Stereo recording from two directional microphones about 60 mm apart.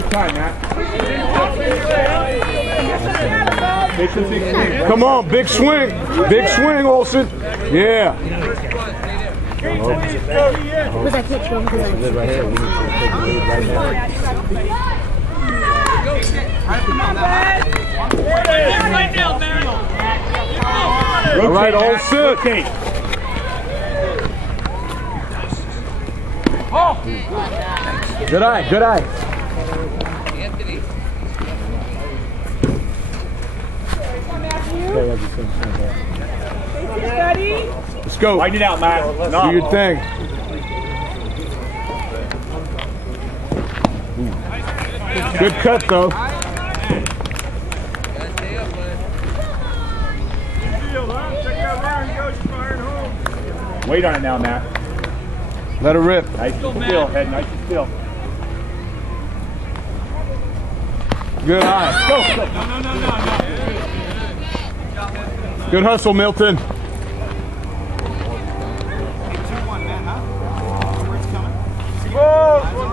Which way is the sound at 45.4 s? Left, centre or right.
Right.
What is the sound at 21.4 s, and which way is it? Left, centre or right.
Speech, right.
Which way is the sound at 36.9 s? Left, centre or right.
Right.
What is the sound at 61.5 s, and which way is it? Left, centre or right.
Speech, right.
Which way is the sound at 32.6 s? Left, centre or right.
Left.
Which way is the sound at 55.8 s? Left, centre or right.
Right.